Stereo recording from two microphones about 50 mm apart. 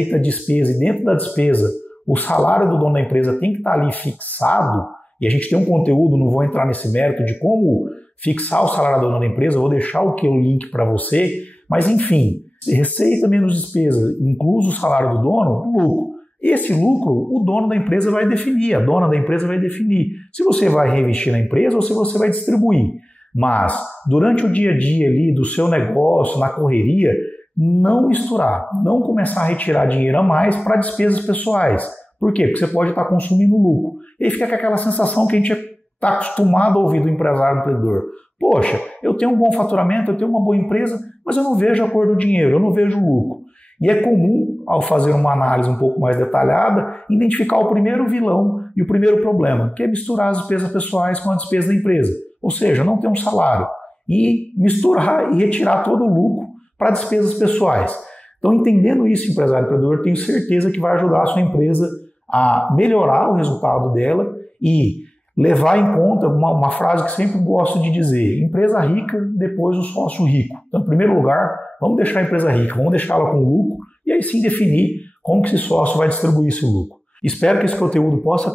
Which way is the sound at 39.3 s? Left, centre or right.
Centre.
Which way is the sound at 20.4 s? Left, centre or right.
Centre.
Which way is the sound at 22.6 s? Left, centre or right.
Left.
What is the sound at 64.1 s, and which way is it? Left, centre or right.
Speech, centre.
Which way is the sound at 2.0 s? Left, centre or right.
Left.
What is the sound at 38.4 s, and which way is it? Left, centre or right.
Speech, left.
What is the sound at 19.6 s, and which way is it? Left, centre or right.
Speech, left.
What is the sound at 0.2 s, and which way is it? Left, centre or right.
Speech, left.